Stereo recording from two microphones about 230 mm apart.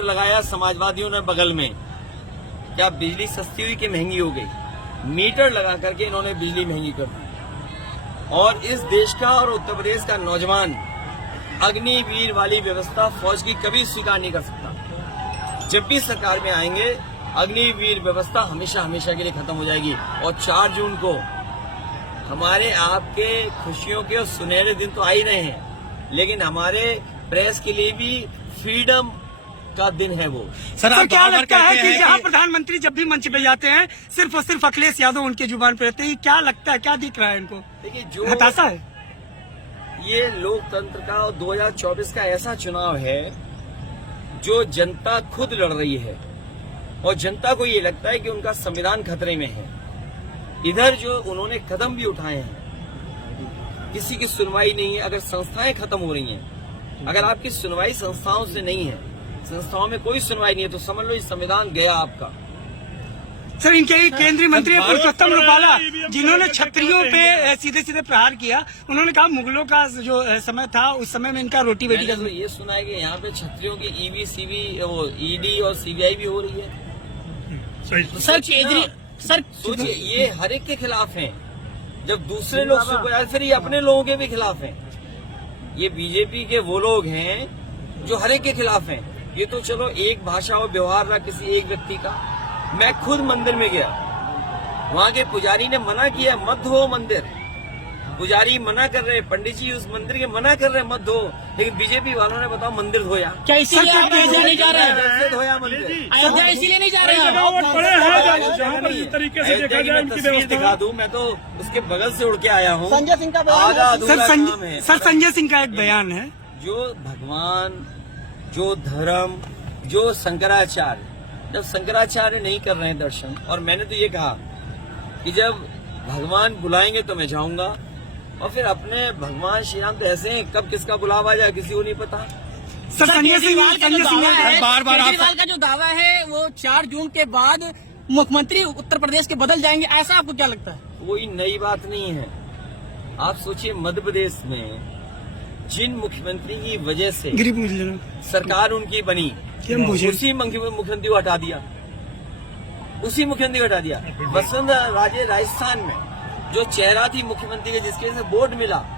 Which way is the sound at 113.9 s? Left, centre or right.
Left.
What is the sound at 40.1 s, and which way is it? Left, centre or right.
Speech, centre.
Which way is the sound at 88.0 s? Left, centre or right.
Left.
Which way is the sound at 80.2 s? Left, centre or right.
Left.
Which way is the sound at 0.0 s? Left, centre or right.
Left.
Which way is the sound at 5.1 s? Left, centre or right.
Left.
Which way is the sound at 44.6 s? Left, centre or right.
Left.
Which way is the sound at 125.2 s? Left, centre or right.
Left.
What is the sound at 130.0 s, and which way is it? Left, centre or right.
A man's voice, centre.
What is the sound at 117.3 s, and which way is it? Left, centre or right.
Speech, centre.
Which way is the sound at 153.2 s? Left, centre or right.
Left.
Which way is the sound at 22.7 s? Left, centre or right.
Left.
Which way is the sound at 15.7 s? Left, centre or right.
Centre.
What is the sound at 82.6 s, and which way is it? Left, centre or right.
A man's voice, left.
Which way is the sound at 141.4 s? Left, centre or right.
Left.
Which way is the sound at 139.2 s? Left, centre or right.
Centre.